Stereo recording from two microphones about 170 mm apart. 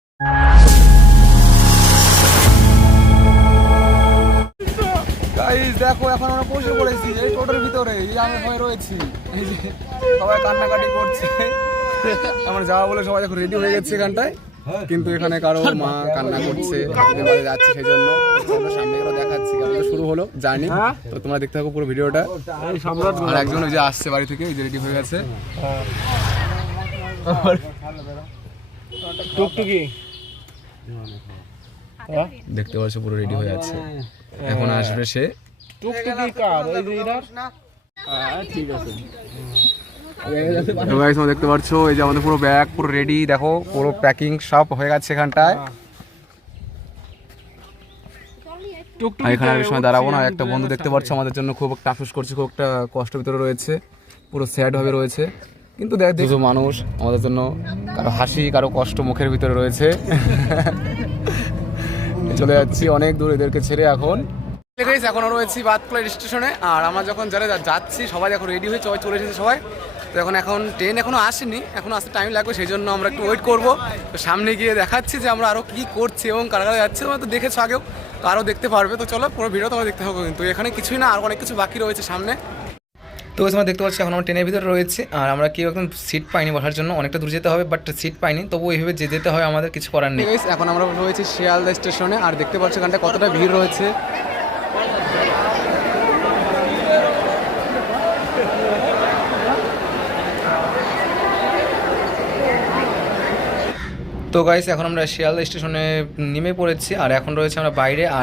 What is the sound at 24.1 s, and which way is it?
Speech, 25° left (ahead or behind).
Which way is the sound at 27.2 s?
5° left (ahead or behind).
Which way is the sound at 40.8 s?
10° left (ahead or behind).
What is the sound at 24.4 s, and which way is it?
Speech, 45° left (ahead or behind).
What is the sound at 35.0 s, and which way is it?
Speech, 65° left (ahead or behind).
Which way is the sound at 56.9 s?
35° right (ahead or behind).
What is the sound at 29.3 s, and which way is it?
Speech, 40° right (ahead or behind).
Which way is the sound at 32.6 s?
70° left (ahead or behind).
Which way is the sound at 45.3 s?
20° right (ahead or behind).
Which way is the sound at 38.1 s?
35° right (ahead or behind).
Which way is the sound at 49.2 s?
5° left (ahead or behind).